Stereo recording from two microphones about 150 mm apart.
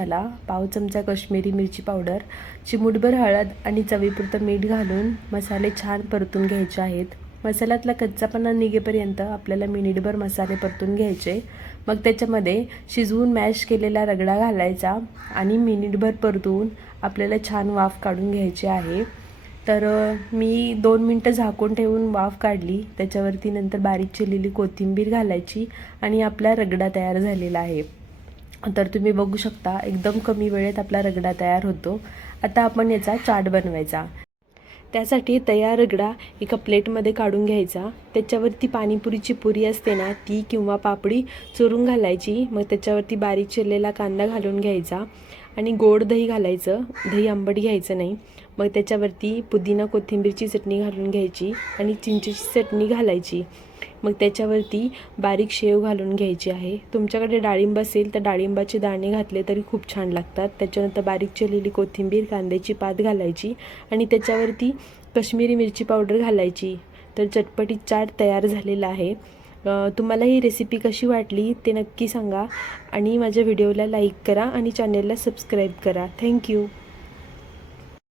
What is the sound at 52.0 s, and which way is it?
A woman's voice, 5° right (ahead or behind).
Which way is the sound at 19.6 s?
15° right (ahead or behind).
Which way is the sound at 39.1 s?
5° right (ahead or behind).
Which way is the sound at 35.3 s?
10° right (ahead or behind).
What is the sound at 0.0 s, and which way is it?
A woman's voice, 25° right (ahead or behind).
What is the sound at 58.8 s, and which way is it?
Speech, 5° right (ahead or behind).